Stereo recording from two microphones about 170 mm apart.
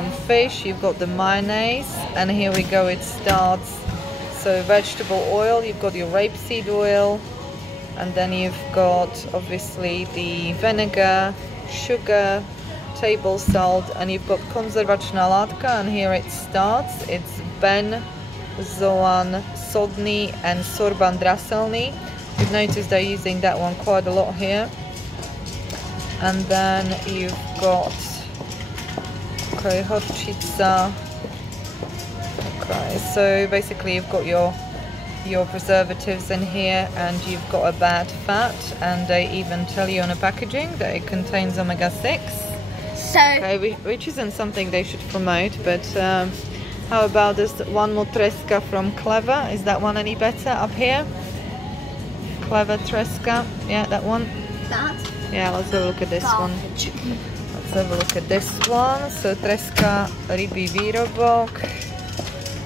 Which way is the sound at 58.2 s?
5° right (ahead or behind).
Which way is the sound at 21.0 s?
Centre (ahead or behind).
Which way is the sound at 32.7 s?
Centre (ahead or behind).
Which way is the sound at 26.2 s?
Centre (ahead or behind).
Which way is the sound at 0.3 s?
Centre (ahead or behind).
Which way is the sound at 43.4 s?
Centre (ahead or behind).